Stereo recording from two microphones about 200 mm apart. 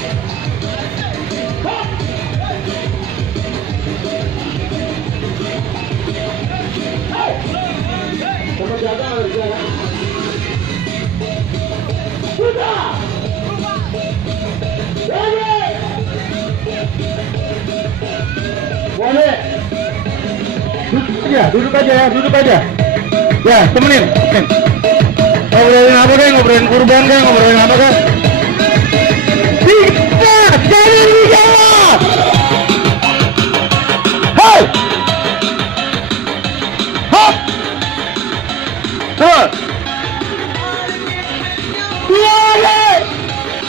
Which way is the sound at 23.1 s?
45° right (ahead or behind).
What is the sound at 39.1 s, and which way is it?
Music, 5° right (ahead or behind).